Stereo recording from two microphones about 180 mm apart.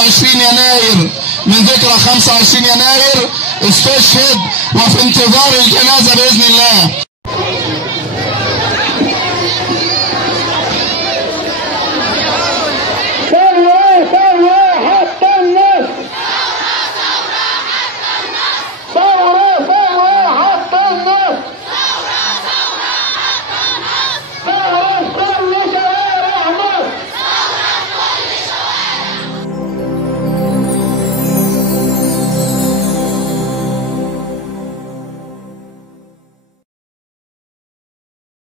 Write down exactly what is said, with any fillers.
عشرين يناير من ذكرى خمسة وعشرين يناير استشهد وفي انتظار الجنازة بإذن الله.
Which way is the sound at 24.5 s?
20° right (ahead or behind).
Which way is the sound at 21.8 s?
15° left (ahead or behind).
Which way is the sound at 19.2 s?
30° right (ahead or behind).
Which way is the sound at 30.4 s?
Centre (ahead or behind).